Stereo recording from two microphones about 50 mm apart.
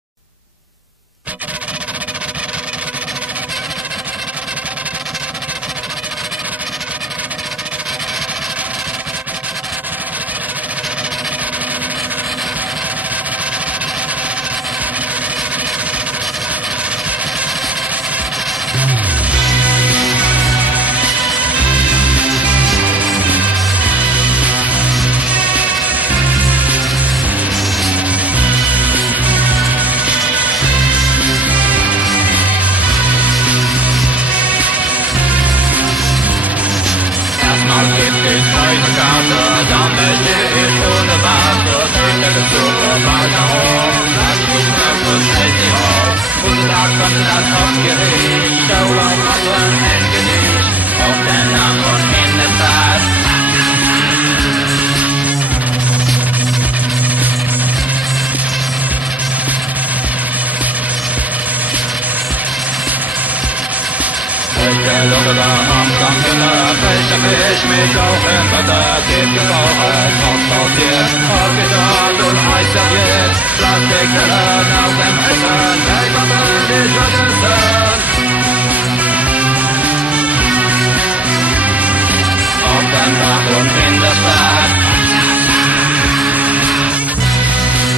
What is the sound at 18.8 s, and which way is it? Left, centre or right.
Music, right.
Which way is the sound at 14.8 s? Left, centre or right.
Right.